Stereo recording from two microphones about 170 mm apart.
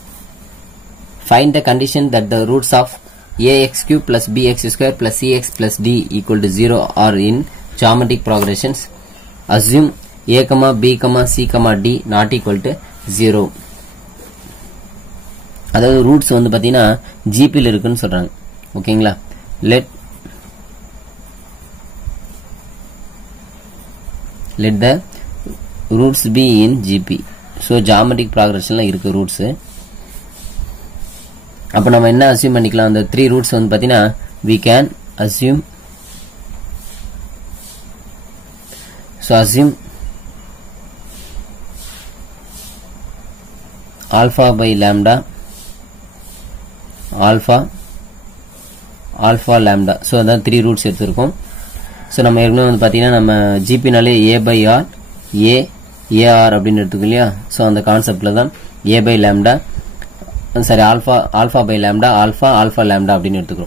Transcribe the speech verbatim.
Find the condition that the roots of ax cube plus bx square plus cx plus d equal to zero are in geometric progressions. Assume a comma b comma c comma d not equal to zero. அதாவது roots வந்து பாத்தீங்கன்னா ஜிபில இருக்குன்னு சொல்றாங்க. ஓகேங்களா? let let the roots be in gp. so geometric progressionல இருக்கு roots. அப்ப நம்ம என்ன அஸ்யூம் பண்ணிக்கலாம்? அந்த three roots வந்து பாத்தீங்கன்னா we can assume so assume alpha by lambda alpha alpha lambda. so அதான் three roots எடுத்துருக்கோம். so நம்ம ஏற்கனவே வந்து பாத்தீங்கன்னா நம்ம gp நாலே a by r a ar அப்படின்னு எடுத்துக்கோம் இல்லையா? so அந்த கான்செப்ட்ல தான் a by lambda சரி alpha alpha by lambda alpha alpha lambda அப்படின்னு எடுத்துக்கிறோம்.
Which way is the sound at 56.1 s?
50° right (ahead or behind).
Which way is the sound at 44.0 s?
50° right (ahead or behind).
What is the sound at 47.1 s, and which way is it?
Speech, 50° right (ahead or behind).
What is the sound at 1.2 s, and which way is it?
Speech, 40° right (ahead or behind).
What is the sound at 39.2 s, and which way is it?
Speech, 50° right (ahead or behind).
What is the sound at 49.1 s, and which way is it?
Speech, 55° right (ahead or behind).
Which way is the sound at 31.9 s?
55° right (ahead or behind).